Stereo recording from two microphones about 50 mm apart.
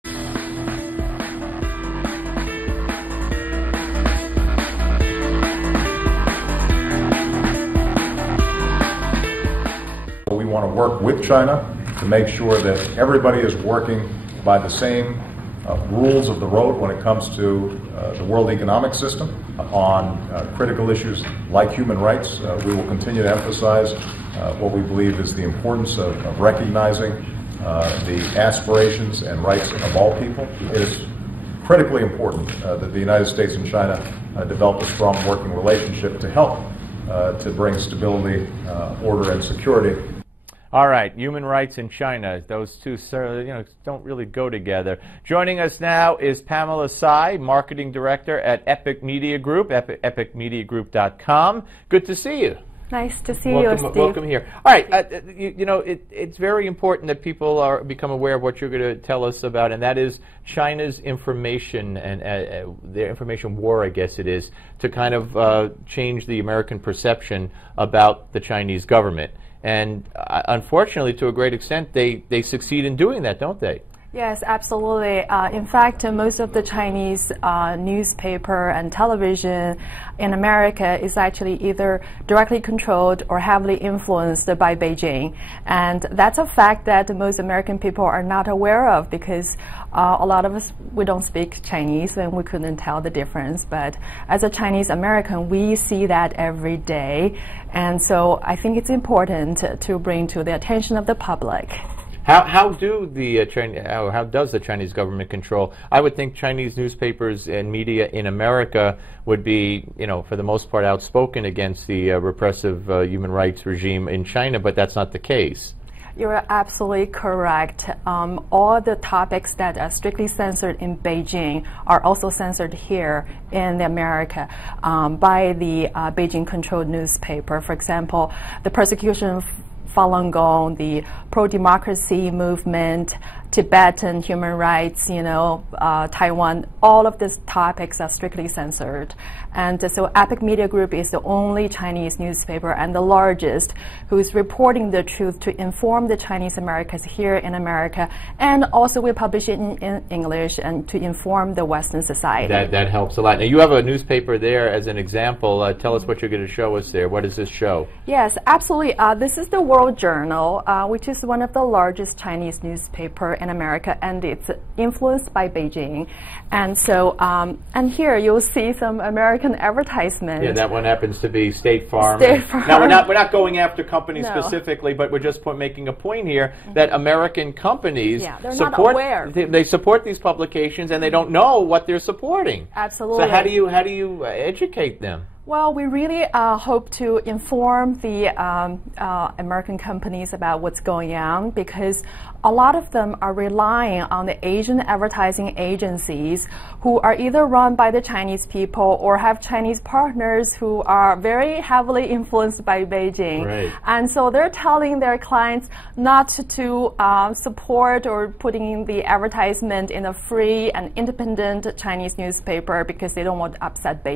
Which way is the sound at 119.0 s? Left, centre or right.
Right.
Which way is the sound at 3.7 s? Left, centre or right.
Right.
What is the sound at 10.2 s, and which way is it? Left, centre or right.
A man's voice, right.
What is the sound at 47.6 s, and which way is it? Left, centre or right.
Speech, right.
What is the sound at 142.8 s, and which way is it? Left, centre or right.
A woman's voice, right.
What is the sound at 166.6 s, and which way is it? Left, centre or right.
A woman's voice, right.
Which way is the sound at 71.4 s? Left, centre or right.
Right.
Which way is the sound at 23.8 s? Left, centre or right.
Right.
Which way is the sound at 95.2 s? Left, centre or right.
Right.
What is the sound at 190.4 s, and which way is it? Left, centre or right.
A woman's voice, right.